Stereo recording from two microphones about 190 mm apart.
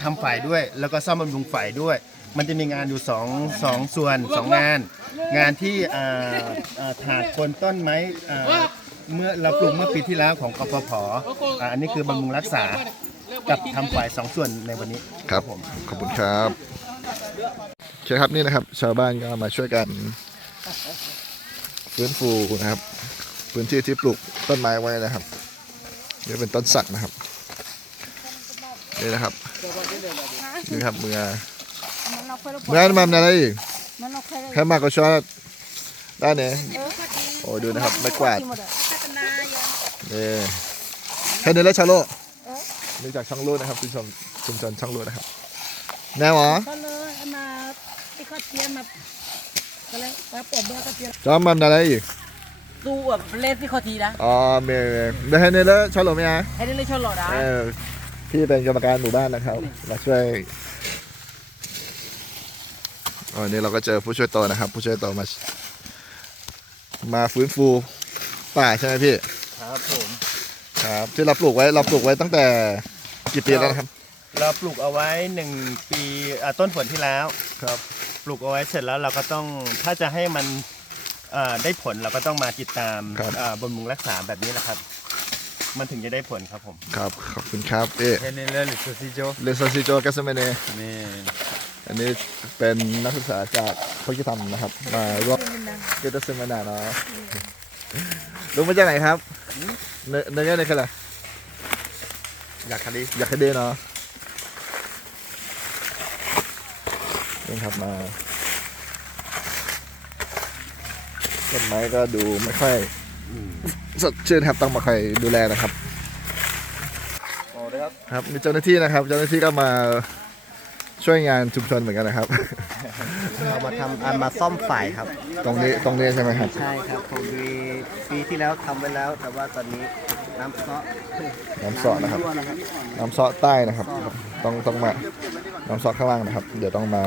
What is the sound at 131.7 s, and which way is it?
Speech, 15° right (ahead or behind).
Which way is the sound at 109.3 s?
Centre (ahead or behind).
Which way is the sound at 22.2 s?
15° right (ahead or behind).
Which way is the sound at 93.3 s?
10° left (ahead or behind).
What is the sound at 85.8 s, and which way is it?
Speech, 25° right (ahead or behind).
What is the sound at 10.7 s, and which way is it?
Speech, 15° right (ahead or behind).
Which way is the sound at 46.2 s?
Centre (ahead or behind).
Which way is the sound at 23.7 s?
10° right (ahead or behind).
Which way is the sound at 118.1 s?
5° right (ahead or behind).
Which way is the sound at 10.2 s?
40° right (ahead or behind).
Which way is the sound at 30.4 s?
Centre (ahead or behind).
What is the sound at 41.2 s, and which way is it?
Speech, 5° left (ahead or behind).